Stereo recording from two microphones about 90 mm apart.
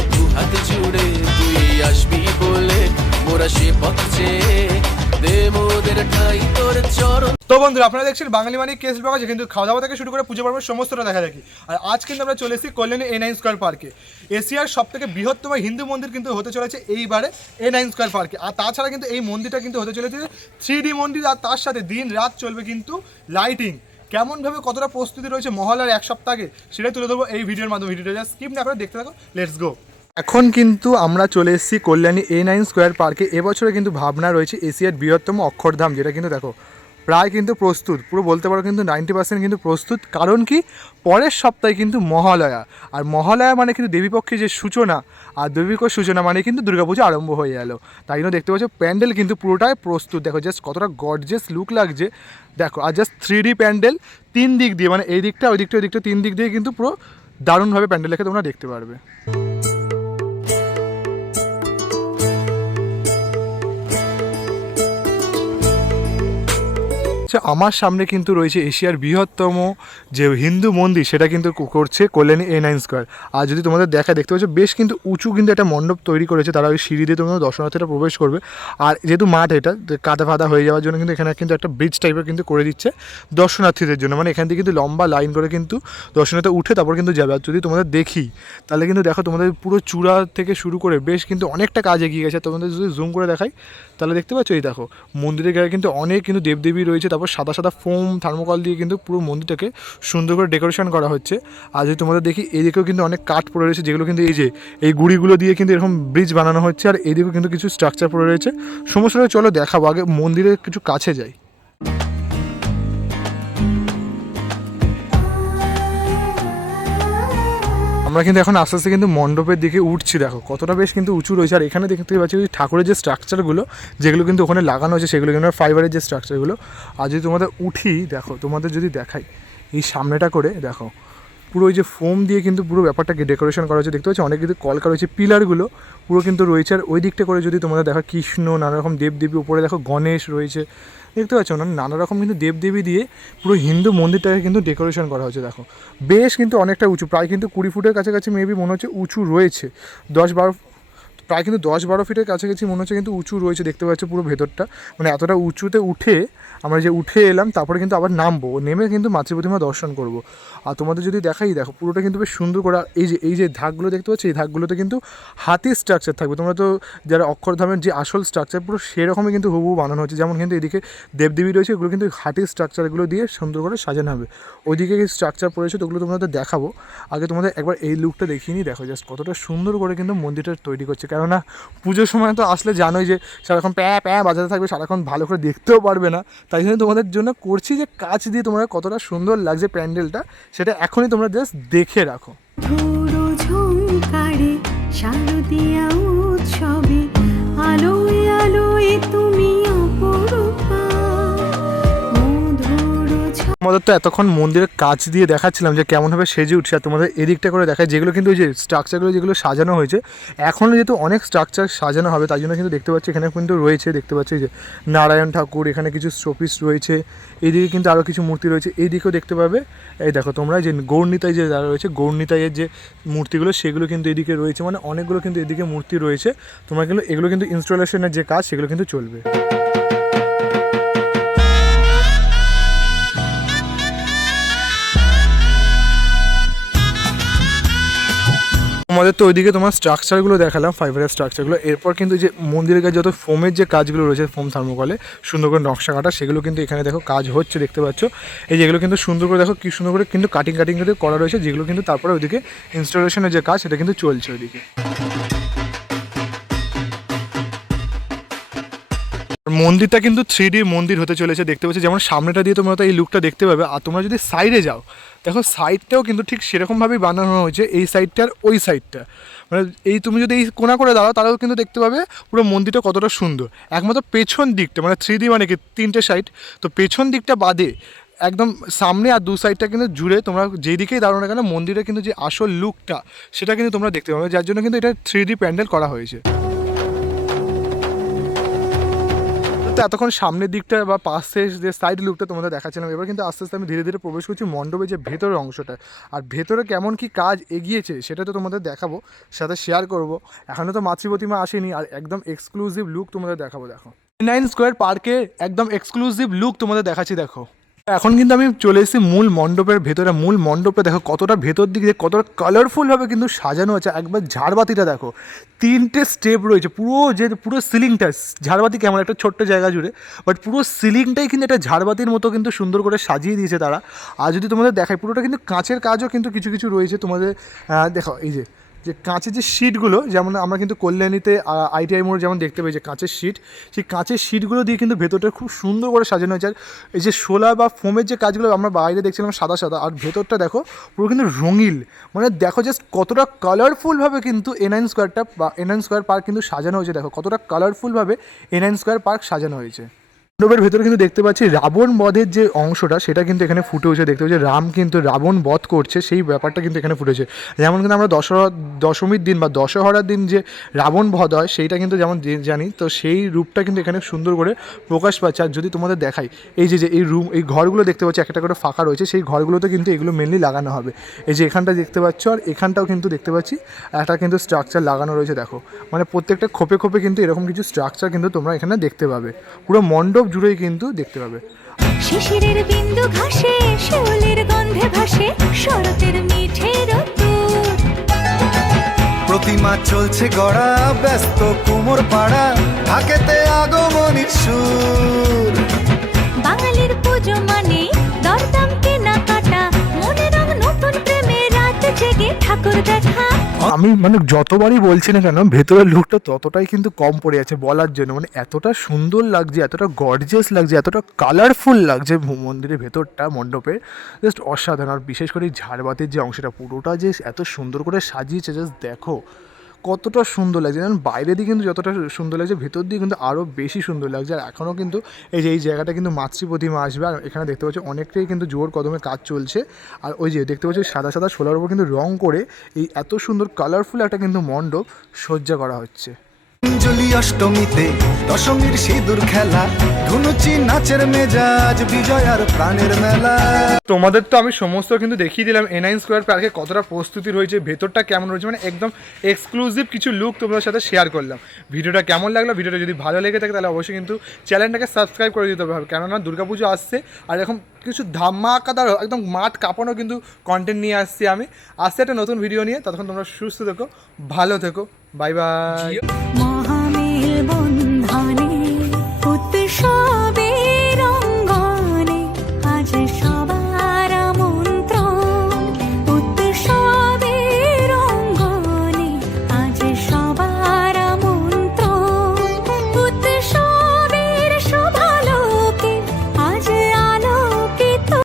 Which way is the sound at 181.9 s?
5° left (ahead or behind).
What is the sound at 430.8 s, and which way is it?
Speech, 20° left (ahead or behind).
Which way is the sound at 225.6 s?
15° right (ahead or behind).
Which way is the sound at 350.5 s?
30° left (ahead or behind).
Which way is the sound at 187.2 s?
45° right (ahead or behind).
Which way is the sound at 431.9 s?
45° left (ahead or behind).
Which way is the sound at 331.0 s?
40° right (ahead or behind).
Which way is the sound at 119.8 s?
5° right (ahead or behind).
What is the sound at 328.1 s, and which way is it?
A man's voice, 45° right (ahead or behind).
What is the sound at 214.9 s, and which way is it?
Speech, 25° right (ahead or behind).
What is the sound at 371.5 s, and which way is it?
Speech, 35° right (ahead or behind).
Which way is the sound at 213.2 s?
5° right (ahead or behind).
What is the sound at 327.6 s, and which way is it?
Speech, 30° right (ahead or behind).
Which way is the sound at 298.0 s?
5° right (ahead or behind).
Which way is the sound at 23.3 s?
20° right (ahead or behind).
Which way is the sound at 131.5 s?
5° left (ahead or behind).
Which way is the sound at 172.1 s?
5° right (ahead or behind).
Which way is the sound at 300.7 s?
35° right (ahead or behind).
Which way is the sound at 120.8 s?
30° right (ahead or behind).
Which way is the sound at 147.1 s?
20° right (ahead or behind).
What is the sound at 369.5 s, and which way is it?
A man's voice, 50° right (ahead or behind).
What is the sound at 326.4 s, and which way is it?
Speech, 55° right (ahead or behind).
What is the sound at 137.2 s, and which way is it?
Speech, 10° right (ahead or behind).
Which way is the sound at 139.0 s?
25° right (ahead or behind).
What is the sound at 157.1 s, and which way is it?
Speech, 35° right (ahead or behind).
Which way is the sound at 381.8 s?
Centre (ahead or behind).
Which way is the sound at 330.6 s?
60° right (ahead or behind).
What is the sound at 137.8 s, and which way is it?
Speech, 25° right (ahead or behind).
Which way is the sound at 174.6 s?
10° right (ahead or behind).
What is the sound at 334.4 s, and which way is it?
Speech, 30° right (ahead or behind).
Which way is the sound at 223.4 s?
10° right (ahead or behind).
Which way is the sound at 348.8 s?
20° right (ahead or behind).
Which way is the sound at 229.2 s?
Centre (ahead or behind).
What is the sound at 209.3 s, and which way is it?
Speech, 5° right (ahead or behind).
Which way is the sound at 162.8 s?
Centre (ahead or behind).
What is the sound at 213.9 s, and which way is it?
Speech, 30° right (ahead or behind).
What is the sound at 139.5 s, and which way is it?
Speech, 10° right (ahead or behind).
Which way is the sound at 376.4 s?
5° left (ahead or behind).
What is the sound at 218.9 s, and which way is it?
Speech, 5° right (ahead or behind).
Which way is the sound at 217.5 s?
35° right (ahead or behind).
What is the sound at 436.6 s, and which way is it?
Music, centre (ahead or behind).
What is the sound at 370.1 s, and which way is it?
Speech, 45° right (ahead or behind).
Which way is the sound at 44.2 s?
5° right (ahead or behind).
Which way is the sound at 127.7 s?
25° right (ahead or behind).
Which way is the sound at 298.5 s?
45° right (ahead or behind).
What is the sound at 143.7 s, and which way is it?
Speech, 20° right (ahead or behind).